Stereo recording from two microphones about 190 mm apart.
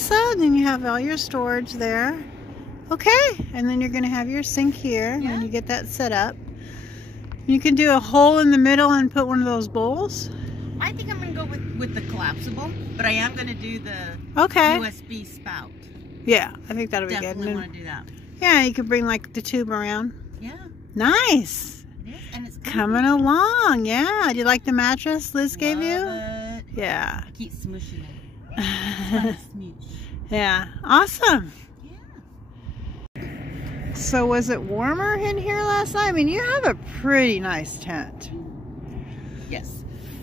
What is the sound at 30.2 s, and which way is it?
A woman's voice, 5° left (ahead or behind).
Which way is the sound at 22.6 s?
5° left (ahead or behind).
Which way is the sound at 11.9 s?
40° right (ahead or behind).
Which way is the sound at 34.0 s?
Centre (ahead or behind).